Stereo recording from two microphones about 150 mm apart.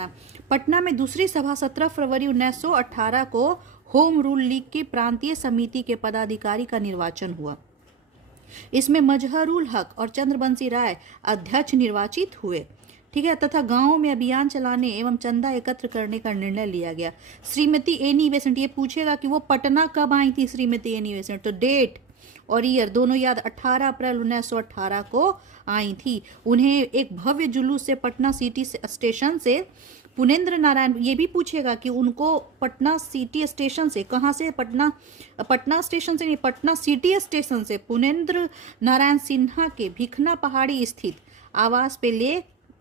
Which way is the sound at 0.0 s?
50° right (ahead or behind).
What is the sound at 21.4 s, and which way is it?
A woman's voice, 55° right (ahead or behind).